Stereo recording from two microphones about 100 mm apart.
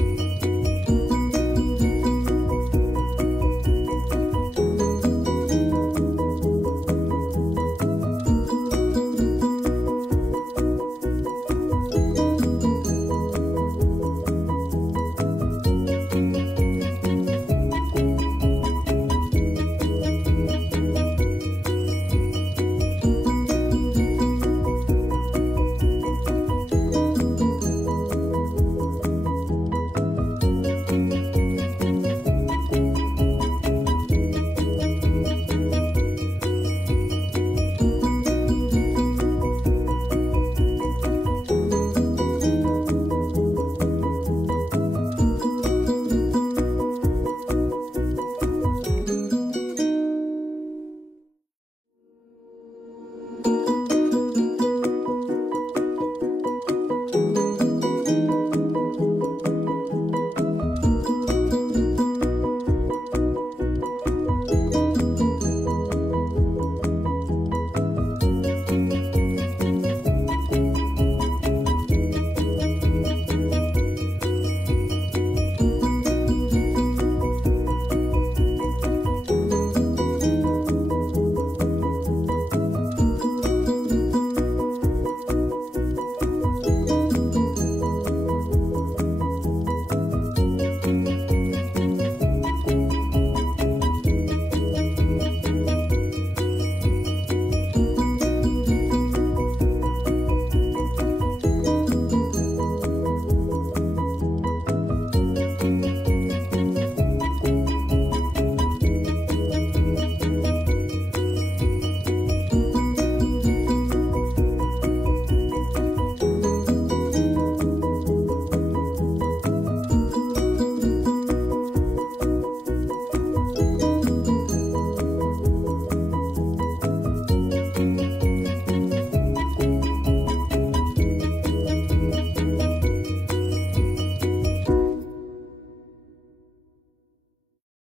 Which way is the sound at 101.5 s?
5° left (ahead or behind).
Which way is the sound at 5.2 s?
Centre (ahead or behind).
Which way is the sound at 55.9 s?
Centre (ahead or behind).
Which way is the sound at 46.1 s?
Centre (ahead or behind).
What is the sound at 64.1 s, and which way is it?
Music, 5° right (ahead or behind).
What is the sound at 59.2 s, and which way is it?
Music, 20° left (ahead or behind).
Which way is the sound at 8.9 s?
5° left (ahead or behind).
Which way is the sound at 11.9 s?
Centre (ahead or behind).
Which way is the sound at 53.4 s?
5° left (ahead or behind).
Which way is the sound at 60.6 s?
Centre (ahead or behind).